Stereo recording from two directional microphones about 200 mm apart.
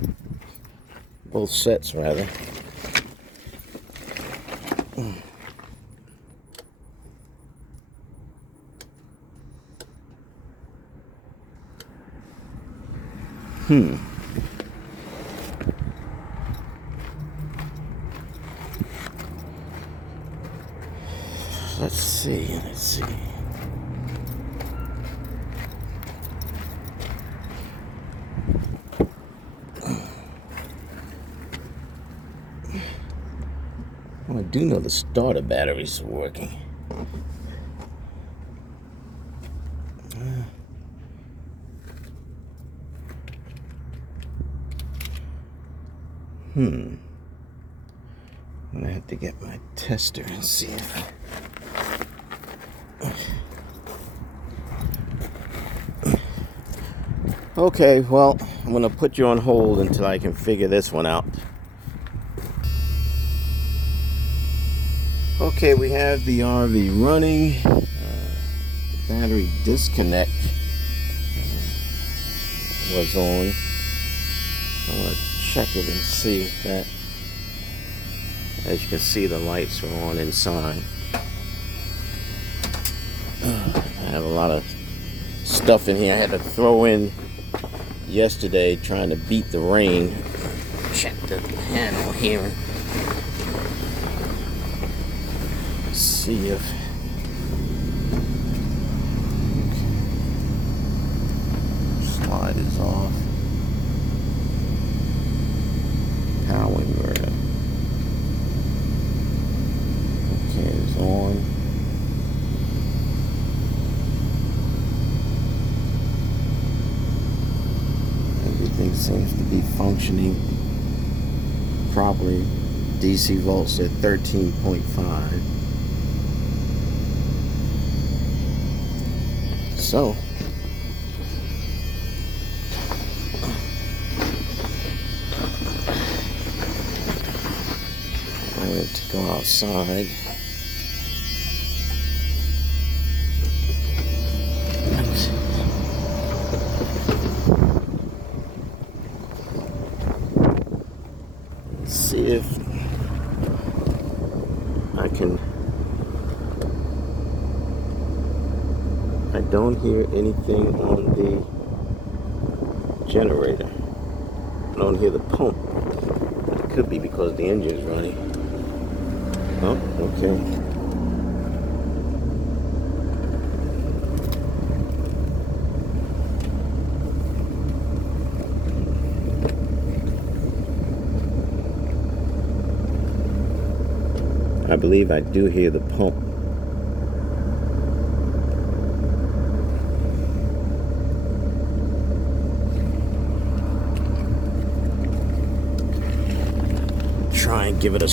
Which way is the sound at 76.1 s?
20° right (ahead or behind).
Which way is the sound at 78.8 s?
10° right (ahead or behind).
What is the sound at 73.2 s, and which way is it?
Speech, 20° right (ahead or behind).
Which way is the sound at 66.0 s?
15° right (ahead or behind).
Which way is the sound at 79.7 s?
10° right (ahead or behind).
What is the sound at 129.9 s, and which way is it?
Speech, 20° right (ahead or behind).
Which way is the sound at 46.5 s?
40° right (ahead or behind).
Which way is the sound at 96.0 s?
25° right (ahead or behind).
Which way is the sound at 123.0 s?
20° right (ahead or behind).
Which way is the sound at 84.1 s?
30° right (ahead or behind).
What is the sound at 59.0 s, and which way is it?
Speech, 15° right (ahead or behind).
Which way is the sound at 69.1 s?
20° right (ahead or behind).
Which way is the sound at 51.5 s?
40° left (ahead or behind).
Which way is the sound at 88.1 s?
30° right (ahead or behind).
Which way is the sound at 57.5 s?
20° right (ahead or behind).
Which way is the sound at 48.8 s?
35° right (ahead or behind).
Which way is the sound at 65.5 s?
10° right (ahead or behind).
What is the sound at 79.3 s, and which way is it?
Speech, 5° left (ahead or behind).